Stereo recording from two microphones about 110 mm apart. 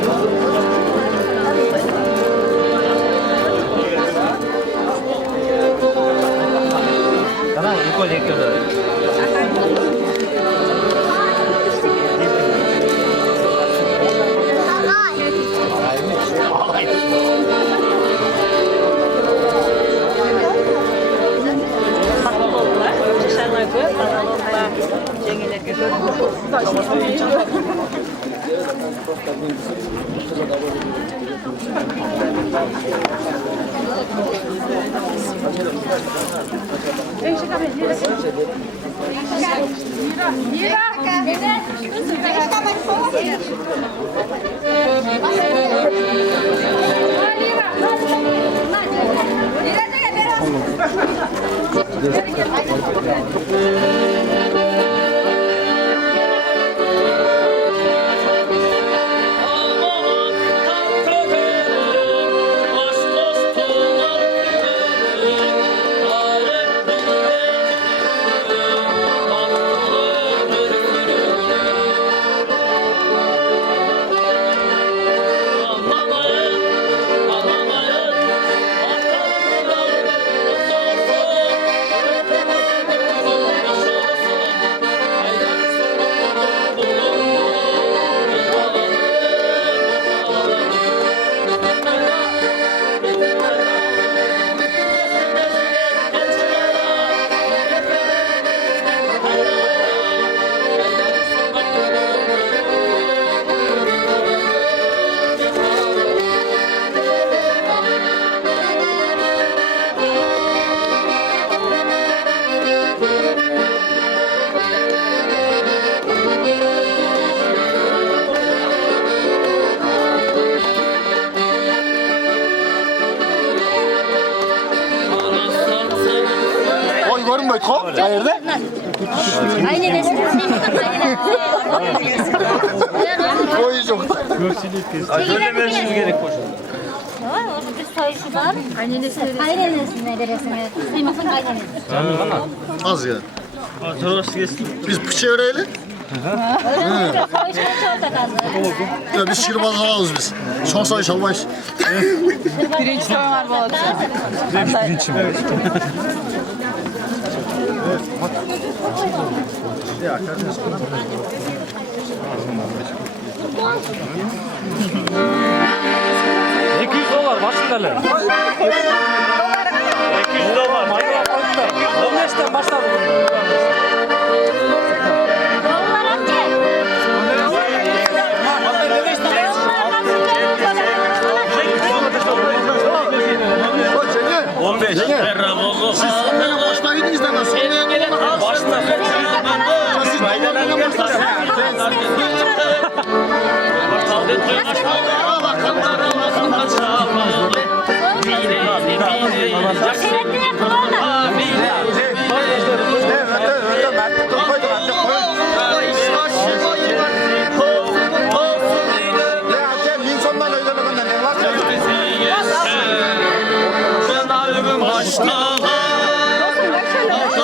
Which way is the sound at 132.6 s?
20° right (ahead or behind).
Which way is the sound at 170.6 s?
5° right (ahead or behind).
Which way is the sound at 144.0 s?
15° right (ahead or behind).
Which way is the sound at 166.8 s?
15° right (ahead or behind).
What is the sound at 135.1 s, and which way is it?
Speech, 5° right (ahead or behind).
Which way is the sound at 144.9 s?
Centre (ahead or behind).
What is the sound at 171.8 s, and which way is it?
Speech, centre (ahead or behind).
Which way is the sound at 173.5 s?
Centre (ahead or behind).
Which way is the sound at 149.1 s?
Centre (ahead or behind).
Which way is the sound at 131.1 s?
15° right (ahead or behind).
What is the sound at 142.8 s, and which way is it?
Speech, centre (ahead or behind).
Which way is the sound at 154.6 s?
20° right (ahead or behind).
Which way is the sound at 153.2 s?
40° right (ahead or behind).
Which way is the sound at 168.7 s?
Centre (ahead or behind).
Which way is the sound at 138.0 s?
20° left (ahead or behind).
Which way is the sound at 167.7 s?
20° right (ahead or behind).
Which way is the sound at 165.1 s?
15° left (ahead or behind).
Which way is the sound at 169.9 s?
Centre (ahead or behind).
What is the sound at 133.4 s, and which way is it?
Chatter, 20° right (ahead or behind).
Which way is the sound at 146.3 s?
25° right (ahead or behind).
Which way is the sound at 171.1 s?
Centre (ahead or behind).